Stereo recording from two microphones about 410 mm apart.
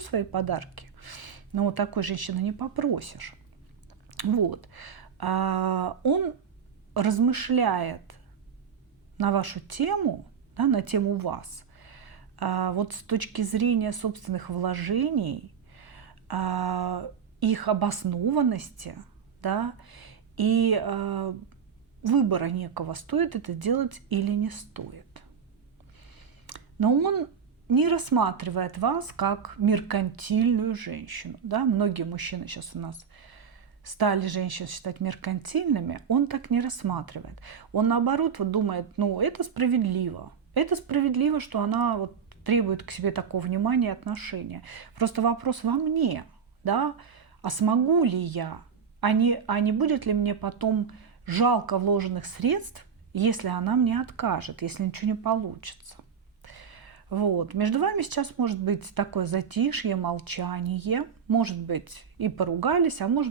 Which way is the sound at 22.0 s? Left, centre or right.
Right.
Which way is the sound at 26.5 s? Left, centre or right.
Right.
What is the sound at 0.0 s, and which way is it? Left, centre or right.
A woman's voice, right.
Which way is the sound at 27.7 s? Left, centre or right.
Right.